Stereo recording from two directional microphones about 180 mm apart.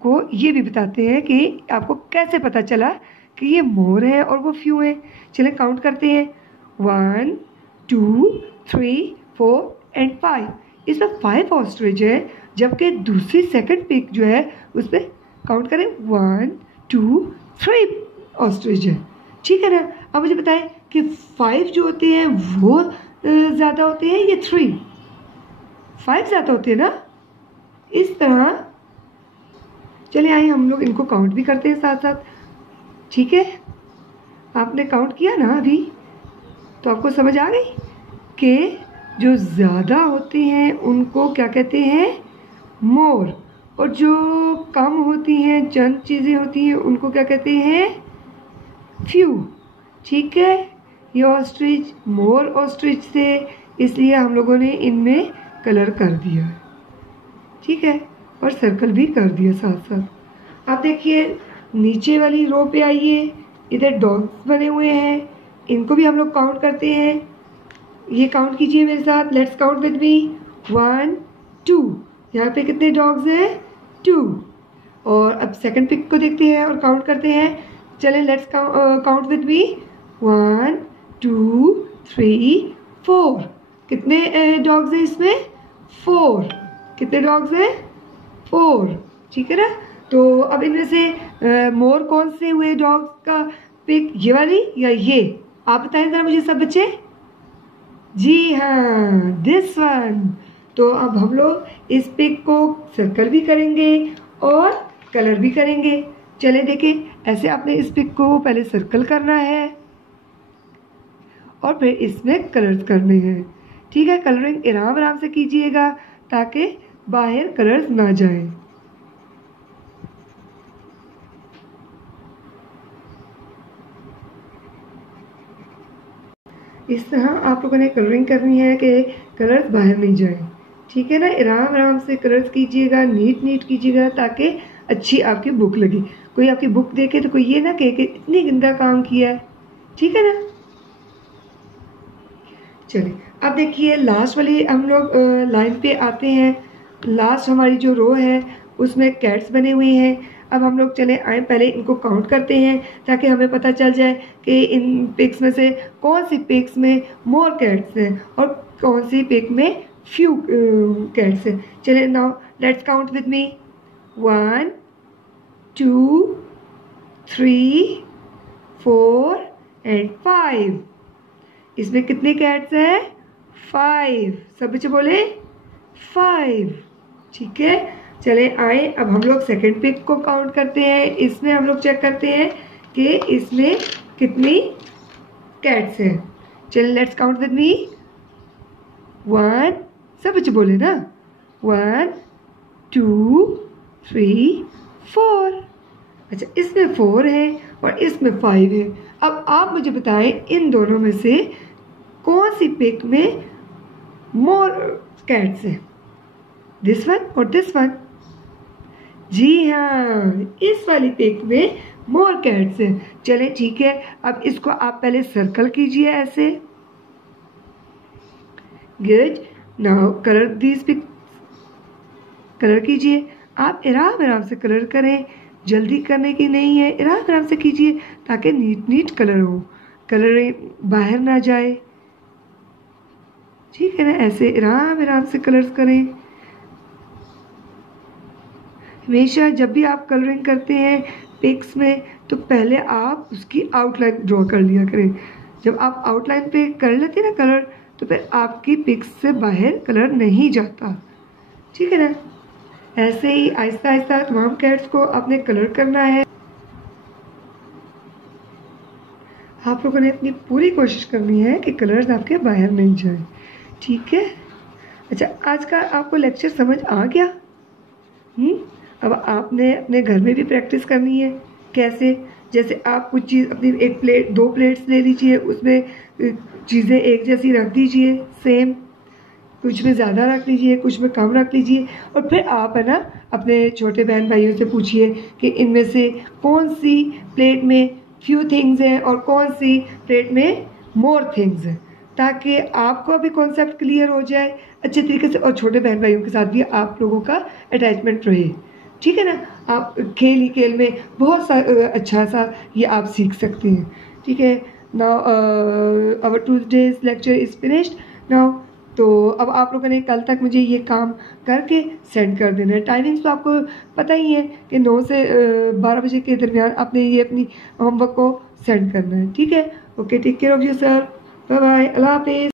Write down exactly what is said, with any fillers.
को ये भी बताते हैं कि आपको कैसे पता चला कि ये मोर है और वो फ्यू है। चले काउंट करते हैं, one two three four and five. इसमें फाइव ऑस्ट्रिच है, जबकि दूसरी सेकंड पिक जो है उस पर काउंट करें वन टू थ्री ऑस्ट्रिच है, ठीक है ना। अब मुझे बताएं कि फाइव जो होते हैं वो ज़्यादा होते हैं या थ्री? फाइव ज़्यादा होते हैं ना। इस तरह चले आइए हम लोग इनको काउंट भी करते हैं साथ साथ, ठीक है। आपने काउंट किया ना अभी, तो आपको समझ आ गई कि जो ज़्यादा होते हैं उनको क्या कहते हैं, मोर, और जो कम होती हैं, चंद चीज़ें होती हैं, उनको क्या कहते हैं, फ्यू, ठीक है। ये ऑस्ट्रिच मोर ऑस्ट्रिच थे, इसलिए हम लोगों ने इनमें कलर कर दिया, ठीक है, और सर्कल भी कर दिया साथ साथ। आप देखिए नीचे वाली रो पे आइए, इधर डॉग्स बने हुए हैं, इनको भी हम लोग काउंट करते हैं। ये काउंट कीजिए मेरे साथ, let's count with me, one two. यहाँ पे कितने डॉग्स हैं, टू। और अब सेकंड पिक को देखते हैं और काउंट करते हैं। चलें let's count with me, one two three four. कितने डॉग्स हैं इसमें, फोर। कितने डॉग्स हैं, फोर, ठीक है ना। तो अब इनमें से मोर कौन से हुए डॉग्स का पिक, ये वाली या ये? आप बताएं जरा मुझे सब बच्चे। जी हाँ, दिस वन। तो अब हम लोग इस पिक को सर्कल भी करेंगे और कलर भी करेंगे। चलें देखें, ऐसे आपने इस पिक को पहले सर्कल करना है और फिर इसमें कलर्स करने हैं, ठीक है। कलरिंग आराम आराम से कीजिएगा ताकि बाहर कलर्स ना जाएं। इस तरह आप लोगों ने कलरिंग करनी है कि कलर्स बाहर नहीं जाएं, ठीक है ना। आराम आराम से कलर्स कीजिएगा, नीट नीट कीजिएगा ताकि अच्छी आपकी बुक लगे। कोई आपकी बुक देखे तो कोई ये ना कहे कि इतनी गंदा काम किया है, ठीक है ना। चलिए अब देखिए लास्ट वाली हम लोग लाइन पे आते हैं। लास्ट हमारी जो रो है उसमें कैट्स बने हुए हैं। अब हम लोग चले आए पहले इनको काउंट करते हैं ताकि हमें पता चल जाए कि इन पिक्स में से कौन सी पिक्स में मोर कैट्स हैं और कौन सी पिक में फ्यू कैट्स हैं। चले now let's count with me, one two three four and five. इसमें कितने कैट्स हैं? फाइव। सब बच्चे बोले फाइव। ठीक है, चले आए अब हम लोग सेकंड पिग को काउंट करते हैं। इसमें हम लोग चेक करते हैं कि इसमें कितनी कैट्स हैं। चलिए let's count with me. One, सब बच्चे बोले ना, वन टू थ्री फोर। अच्छा, इसमें फोर है और इसमें फाइव है। अब आप मुझे बताएं इन दोनों में से कौन सी पिग में मोर कैट्स हैं, दिस वन और दिस वन? जी हाँ, इस वाली पिग में मोर कैट्स हैं। चले ठीक है, अब इसको आप पहले सर्कल कीजिए ऐसे। Good, now colour these pig, colour कीजिए। आप आराम आराम से कलर करें, जल्दी करने की नहीं है, आराम आराम से कीजिए ताकि नीट नीट कलर हो, कलर बाहर ना जाए। ठीक है ना, ऐसे आराम आराम से कलर्स करें। हमेशा जब भी आप कलरिंग करते हैं पिक्स में तो पहले आप उसकी आउटलाइन ड्रॉ कर लिया करें। जब आप आउटलाइन पे कर लेते हैं ना कलर, तो फिर आपकी पिक्स से बाहर कलर नहीं जाता। ठीक है ना, ऐसे ही आहिस्ता आहिस्ता तमाम कैट्स को आपने कलर करना है। आप लोगों ने अपनी पूरी कोशिश करनी है कि कलर्स आपके बाहर नहीं जाए। ठीक है, अच्छा आज का आपको लेक्चर समझ आ गया? हम्म अब आपने अपने घर में भी प्रैक्टिस करनी है। कैसे? जैसे आप कुछ चीज़ अपनी एक प्लेट, दो प्लेट्स ले लीजिए, उसमें चीज़ें एक जैसी रख दीजिए सेम, कुछ में ज़्यादा रख लीजिए, कुछ में कम रख लीजिए, और फिर आप है ना अपने छोटे बहन भाइयों से पूछिए कि इनमें से कौन सी प्लेट में फ्यू थिंग्स हैं और कौन सी प्लेट में मोर थिंग्स हैं, ताकि आपको भी कॉन्सेप्ट क्लियर हो जाए अच्छे तरीके से और छोटे बहन भाइयों के साथ भी आप लोगों का अटैचमेंट रहे। ठीक है ना, आप खेल ही खेल में बहुत सा अच्छा सा ये आप सीख सकते हैं। ठीक है, now our Tuesdays lecture is finished now. तो अब आप लोगों ने कल तक मुझे ये काम करके सेंड कर देना है। टाइमिंग्स तो आपको पता ही है कि नौ से बारह बजे के दरमियान आपने ये अपनी होमवर्क को सेंड करना है। ठीक है, okay, take care of yourself, bye bye, अल्लाह हाफिज़।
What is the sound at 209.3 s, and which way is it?
A woman's voice, 45° right (ahead or behind).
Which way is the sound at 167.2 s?
50° right (ahead or behind).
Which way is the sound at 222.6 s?
55° right (ahead or behind).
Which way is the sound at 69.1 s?
30° right (ahead or behind).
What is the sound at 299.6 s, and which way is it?
A woman's voice, 40° right (ahead or behind).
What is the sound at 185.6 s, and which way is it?
A woman's voice, 55° right (ahead or behind).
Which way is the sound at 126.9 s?
50° right (ahead or behind).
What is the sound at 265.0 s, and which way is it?
Speech, 50° right (ahead or behind).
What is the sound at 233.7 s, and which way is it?
A woman's voice, 55° right (ahead or behind).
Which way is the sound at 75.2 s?
35° right (ahead or behind).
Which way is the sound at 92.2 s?
40° right (ahead or behind).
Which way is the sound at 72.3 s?
35° right (ahead or behind).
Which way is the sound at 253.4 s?
45° right (ahead or behind).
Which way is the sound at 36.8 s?
45° right (ahead or behind).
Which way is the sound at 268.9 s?
50° right (ahead or behind).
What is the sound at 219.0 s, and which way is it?
A woman's voice, 45° right (ahead or behind).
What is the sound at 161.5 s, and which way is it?
Speech, 45° right (ahead or behind).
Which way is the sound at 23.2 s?
40° right (ahead or behind).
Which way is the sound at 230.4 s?
55° right (ahead or behind).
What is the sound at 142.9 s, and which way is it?
Speech, 55° right (ahead or behind).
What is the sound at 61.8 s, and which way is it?
Speech, 35° right (ahead or behind).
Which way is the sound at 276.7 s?
55° right (ahead or behind).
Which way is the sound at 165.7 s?
40° right (ahead or behind).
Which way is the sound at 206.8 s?
45° right (ahead or behind).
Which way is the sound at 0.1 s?
50° right (ahead or behind).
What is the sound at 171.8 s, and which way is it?
Speech, 50° right (ahead or behind).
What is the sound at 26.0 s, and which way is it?
A woman's voice, 40° right (ahead or behind).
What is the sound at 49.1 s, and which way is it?
Speech, 50° right (ahead or behind).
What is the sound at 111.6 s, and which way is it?
A woman's voice, 45° right (ahead or behind).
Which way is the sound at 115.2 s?
45° right (ahead or behind).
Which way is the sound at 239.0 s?
55° right (ahead or behind).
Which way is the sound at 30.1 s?
40° right (ahead or behind).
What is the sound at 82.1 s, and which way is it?
A woman's voice, 40° right (ahead or behind).